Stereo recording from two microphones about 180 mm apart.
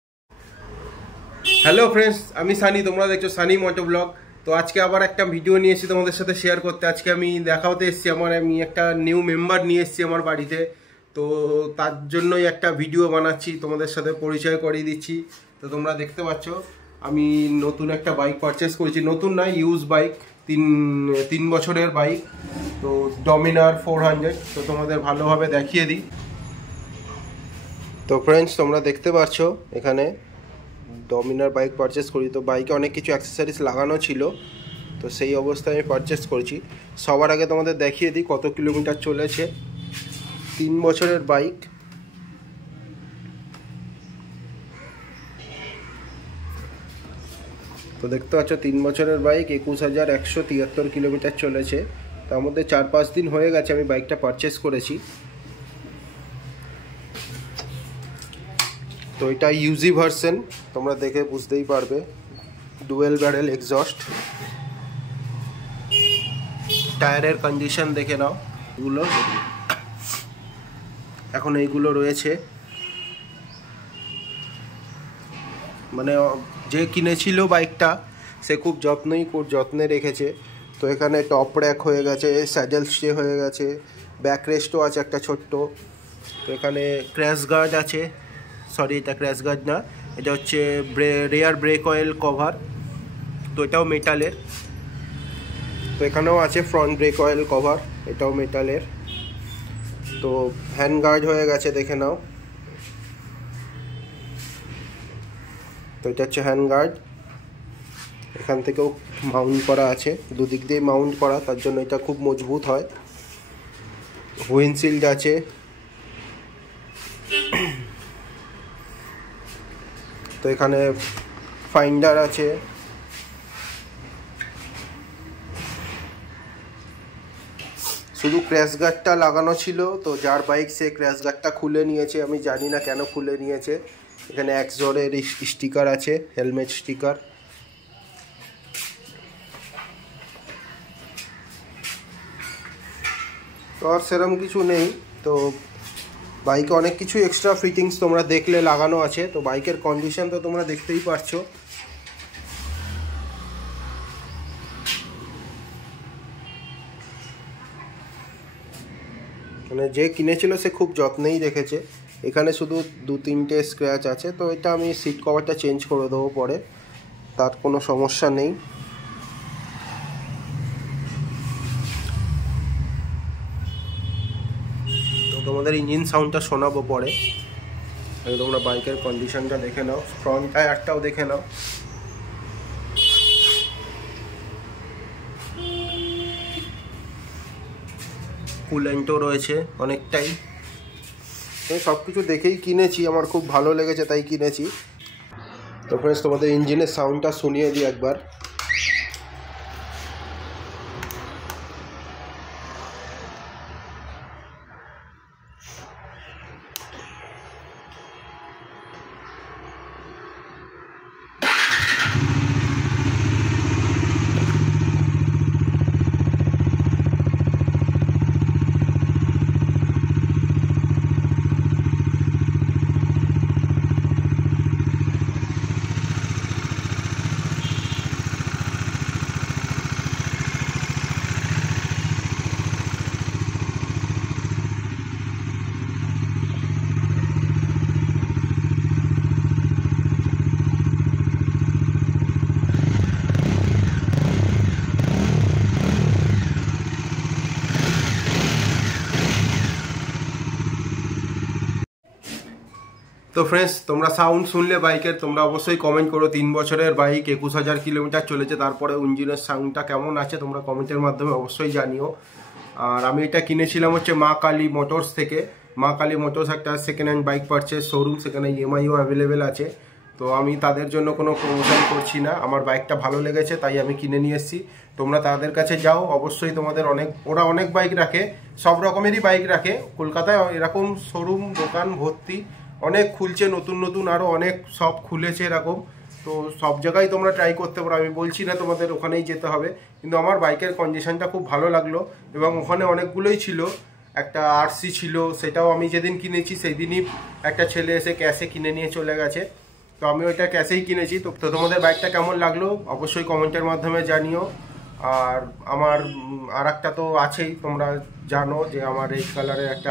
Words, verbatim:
Hello friends, আমি সানি, তোমরা দেখছো সানি মোটো ব্লগ। তো আজকে আবার একটা ভিডিও নিয়ে এসেছি তোমাদের সাথে শেয়ার করতে। আজকে আমি দেখাতে এসেছি আমার আমি একটা নিউ মেম্বার নিয়ে এসেছি আমার বাড়িতে। তো তার জন্যই একটা ভিডিও বানাচ্ছি, তোমাদের সাথে পরিচয় করিয়ে দিচ্ছি। তো তোমরা দেখতে পাচ্ছ আমি নতুন একটা বাইক পারচেস করেছি, নতুন না ইউজ বাইক, তিন তিন বছরের বাইক। তো ডমিনার ফোর হান্ড্রেড। তো তোমাদের ভালোভাবে দেখিয়ে দিই। তো ফ্রেন্ডস, তোমরা দেখতে পাচ্ছ এখানে ডমিনার বাইক পারচেস করি। তো বাইকে অনেক কিছু অ্যাক্সেসরিজ লাগানো ছিল, তো সেই অবস্থায় আমি পারচেস করেছি। সবার আগে তোমাদের দেখিয়ে দিই কত কিলোমিটার চলেছে। তিন বছরের বাইক, তো দেখতে পাচ্ছ তিন বছরের বাইক, একুশ হাজার একশো তিয়াত্তর কিলোমিটার চলেছে। তার মধ্যে চার পাঁচ দিন হয়ে গেছে আমি বাইকটা পারচেস করেছি। তো এটা ইউজি ভার্সন, তোমরা দেখে বুঝতেই পারবে। Dual barrel exhaust. টায়ারের কন্ডিশন দেখে নাও, এগুলো এখন এইগুলো রয়েছে, মানে যে কিনেছিল বাইকটা সে খুব যত্নই খুব যত্নে রেখেছে। তো এখানে টপ র্যাক হয়ে গেছে, স্যাডেল স্টে হয়ে গেছে, ব্যাক রেস্টও আছে একটা ছোট্ট। তো এখানে ক্র্যাশ গার্ড আছে, সরি এটা ক্র্যাশ গার্ড না, এটা হচ্ছে রেয়ার ব্রেক অয়েল কভার। তো এটাও মেটালের। তো এখানেও আছে ফ্রন্ট ব্রেক অয়েল কভার, এটাও মেটালের। তো হ্যান্ড গার্ড হয়ে গেছে, দেখে নাও। তো এটা হচ্ছে হ্যান্ড গার্ড, এখান থেকেও মাউন্ট করা আছে, দুদিক দিয়ে মাউন্ট করা, তার জন্য এটা খুব মজবুত হয়। উইন্ডশিল্ড আছে, তো এখানে ফাইন্ডার আছে, শুধু ক্র্যাশ গার্ডটা লাগানো ছিল। তো যার বাইক সে ক্র্যাশ গার্ডটা খুলে নিয়েছে, আমি জানি না কেন খুলে নিয়েছে। এখানে এক্সজরের স্টিকার আছে, হেলমেট স্টিকার। তো আর সেরকম কিছু নেই। তো বাইকে অনেক কিছু এক্সট্রা ফিটিংস তোমরা দেখলে লাগানো আছে। তো বাইকের কন্ডিশন তো তোমরা দেখতেই পারছো। মানে যে কিনেছিল সে খুব যত্নেই রেখেছে। এখানে শুধু দু তিনটে স্ক্র্যাচ আছে, তো এটা আমি সিট কভারটা চেঞ্জ করে দেবো পরে, তার কোনো সমস্যা নেই। তো তোমাদের ইঞ্জিন সাউন্ডটা শোনাবো পরে। তোমরা বাইকের কন্ডিশনটা দেখে নাও, ফ্রন্ট টায়ারটাও দেখে নাও। কুলেন্টও রয়েছে অনেকটাই। তো সব কিছু দেখেই কিনেছি, আমার খুব ভালো লেগেছে তাই কিনেছি। তো ফ্রেন্ডস তোমাদের ইঞ্জিনের সাউন্ডটা শুনিয়ে দিই একবার। তো ফ্রেন্ডস তোমরা সাউন্ড শুনলে বাইকের, তোমরা অবশ্যই কমেন্ট করো। তিন বছরের বাইক, একুশ হাজার কিলোমিটার চলেছে, তারপরে ইঞ্জিনের সাউন্ডটা কেমন আছে তোমরা কমেন্টের মাধ্যমে অবশ্যই জানিও। আর আমি এটা কিনেছিলাম হচ্ছে মা কালী মোটরস থেকে। মা কালী মোটরস একটা second hand bike purchase showroom, সেখানে ইএমআইও অ্যাভেলেবেল আছে। তো আমি তাদের জন্য কোনো প্রমোশন করছি না, আমার বাইকটা ভালো লেগেছে তাই আমি কিনে নিয়ে এসেছি। তোমরা তাদের কাছে যাও, অবশ্যই তোমাদের অনেক, ওরা অনেক বাইক রাখে, সব রকমেরই বাইক রাখে। কলকাতায় এরকম শোরুম দোকান ভর্তি, অনেক খুলছে, নতুন নতুন আরও অনেক সব খুলেছে এরকম। তো সব জায়গায় তোমরা ট্রাই করতে পারো, আমি বলছি না তোমাদের ওখানেই যেতে হবে, কিন্তু আমার বাইকের কন্ডিশনটা খুব ভালো লাগলো। এবং ওখানে অনেকগুলোই ছিল, একটা আরসি ছিল, সেটাও আমি যেদিন কিনেছি সেই দিনই একটা ছেলে এসে ক্যাশে কিনে নিয়ে চলে গেছে। তো আমি ওইটা ক্যাশেই কিনেছি। তো তো তোমাদের বাইকটা কেমন লাগলো অবশ্যই কমেন্টের মাধ্যমে জানিও। আর আমার আর একটা তো আছেই, তোমরা জানো যে আমার রেড কালারের একটা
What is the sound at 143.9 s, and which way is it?
Speech, 5° left (ahead or behind).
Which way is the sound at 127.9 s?
10° left (ahead or behind).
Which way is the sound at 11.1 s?
Centre (ahead or behind).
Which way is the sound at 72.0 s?
5° left (ahead or behind).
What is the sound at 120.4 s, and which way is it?
Speech, 10° left (ahead or behind).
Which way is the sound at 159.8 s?
15° left (ahead or behind).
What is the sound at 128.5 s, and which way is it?
Speech, 5° left (ahead or behind).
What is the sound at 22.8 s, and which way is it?
A man's voice, 20° right (ahead or behind).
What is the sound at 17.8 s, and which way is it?
A man's voice, 15° right (ahead or behind).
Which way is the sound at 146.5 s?
Centre (ahead or behind).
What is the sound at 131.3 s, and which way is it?
Speech, 5° left (ahead or behind).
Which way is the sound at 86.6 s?
10° left (ahead or behind).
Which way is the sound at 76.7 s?
Centre (ahead or behind).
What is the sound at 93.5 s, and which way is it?
A man's voice, 10° left (ahead or behind).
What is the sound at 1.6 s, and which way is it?
A man's voice, 5° left (ahead or behind).